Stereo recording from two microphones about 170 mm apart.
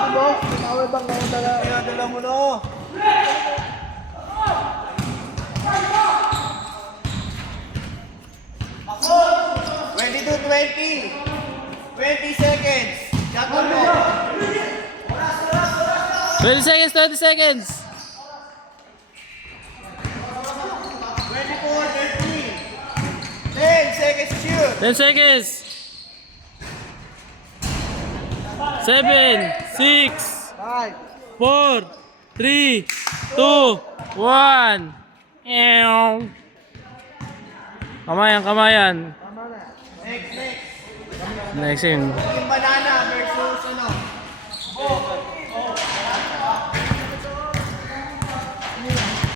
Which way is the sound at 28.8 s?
35° right (ahead or behind).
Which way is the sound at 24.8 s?
30° right (ahead or behind).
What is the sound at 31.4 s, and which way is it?
Speech, 60° right (ahead or behind).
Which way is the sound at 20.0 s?
30° left (ahead or behind).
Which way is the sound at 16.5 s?
25° left (ahead or behind).